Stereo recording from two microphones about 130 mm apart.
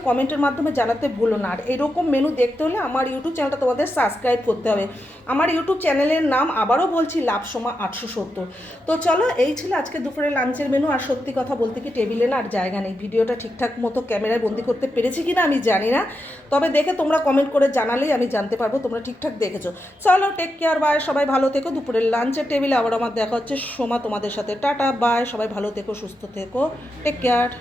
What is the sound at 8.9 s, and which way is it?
A woman's voice, 10° left (ahead or behind).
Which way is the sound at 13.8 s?
15° left (ahead or behind).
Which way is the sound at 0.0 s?
10° left (ahead or behind).